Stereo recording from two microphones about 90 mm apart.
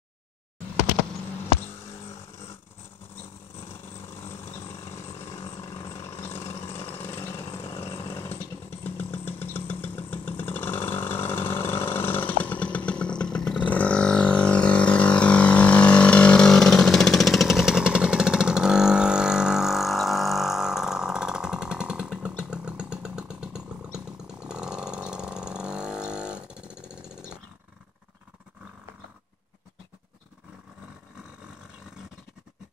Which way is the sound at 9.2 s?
20° left (ahead or behind).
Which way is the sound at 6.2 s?
25° left (ahead or behind).